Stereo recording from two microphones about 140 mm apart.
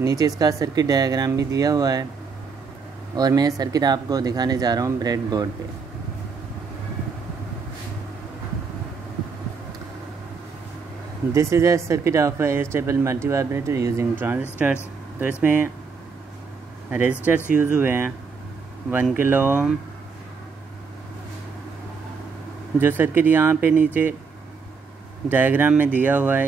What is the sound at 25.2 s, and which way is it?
Speech, 15° right (ahead or behind).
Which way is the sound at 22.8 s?
15° right (ahead or behind).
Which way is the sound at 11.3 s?
20° right (ahead or behind).